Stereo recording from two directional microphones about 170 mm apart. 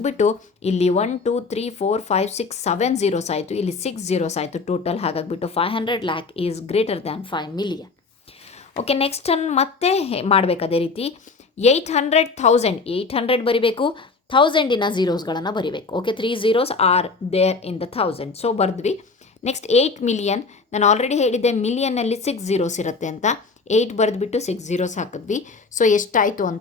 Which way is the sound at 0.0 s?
45° left (ahead or behind).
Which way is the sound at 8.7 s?
35° left (ahead or behind).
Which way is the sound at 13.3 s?
35° left (ahead or behind).